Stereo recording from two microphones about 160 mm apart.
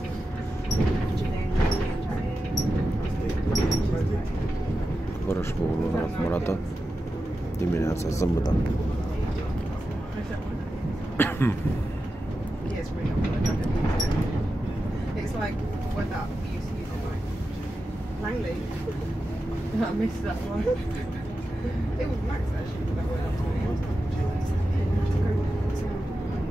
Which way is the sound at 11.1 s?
15° left (ahead or behind).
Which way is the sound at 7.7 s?
20° left (ahead or behind).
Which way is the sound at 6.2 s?
15° left (ahead or behind).